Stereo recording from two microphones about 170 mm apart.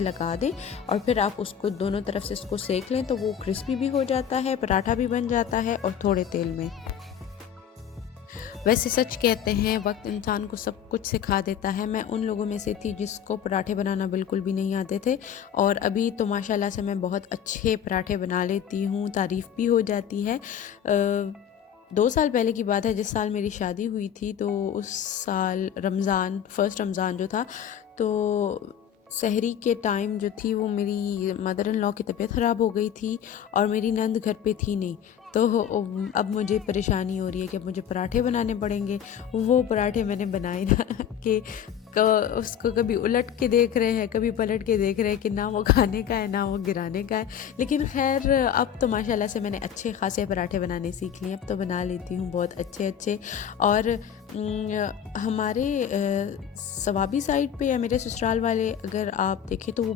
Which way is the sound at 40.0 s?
45° left (ahead or behind).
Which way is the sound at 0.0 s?
40° left (ahead or behind).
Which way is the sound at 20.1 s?
50° left (ahead or behind).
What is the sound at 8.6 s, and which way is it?
Speech, 55° left (ahead or behind).